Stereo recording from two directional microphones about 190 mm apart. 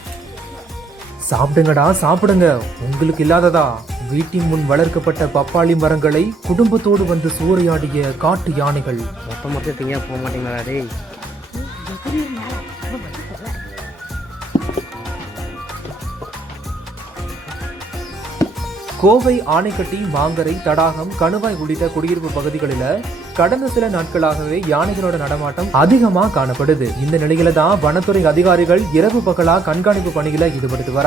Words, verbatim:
சாப்பிடுங்கடா சாப்பிடுங்க, உங்களுக்கு இல்லாததா? வீட்டின் முன் வளர்க்கப்பட்ட பப்பாளி மரங்களை குடும்பத்தோடு வந்து சூறையாடிய காட்டு யானைகள். மொத்த மொத்த திங்க போக மாட்டீங்களா டேய்? கோவை, ஆனைக்கட்டி, மாங்கரை, தடாகம், கணுவாய் உள்ளிட்ட குடியிருப்பு பகுதிகளில கடந்த சில நாட்களாகவே யானைகளோட நடமாட்டம் அதிகமா காணப்படுது. இந்த நிலையில தான் வனத்துறை அதிகாரிகள் இரவு பகலா கண்காணிப்பு பணியில ஈடுபட்டு வராங்க.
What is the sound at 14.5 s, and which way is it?
Music, 35° left (ahead or behind).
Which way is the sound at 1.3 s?
Centre (ahead or behind).